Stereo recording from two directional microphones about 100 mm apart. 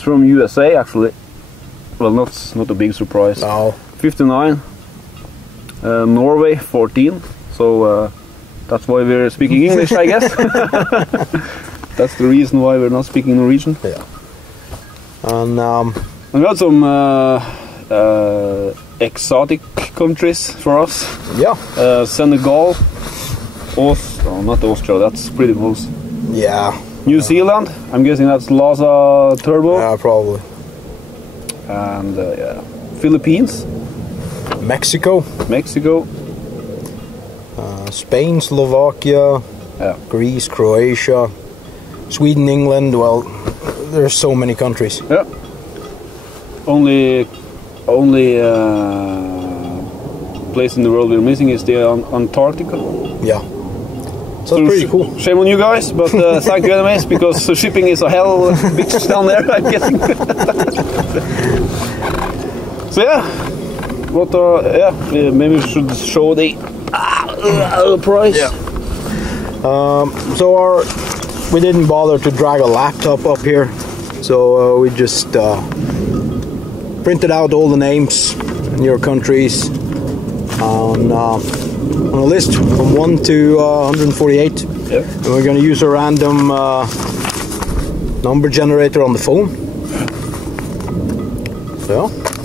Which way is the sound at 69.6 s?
5° left (ahead or behind).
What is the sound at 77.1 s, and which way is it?
Speech, 5° left (ahead or behind).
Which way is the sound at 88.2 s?
5° left (ahead or behind).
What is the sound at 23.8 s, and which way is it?
Speech, 5° left (ahead or behind).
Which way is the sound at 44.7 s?
5° left (ahead or behind).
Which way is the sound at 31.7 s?
5° left (ahead or behind).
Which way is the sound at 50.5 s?
10° left (ahead or behind).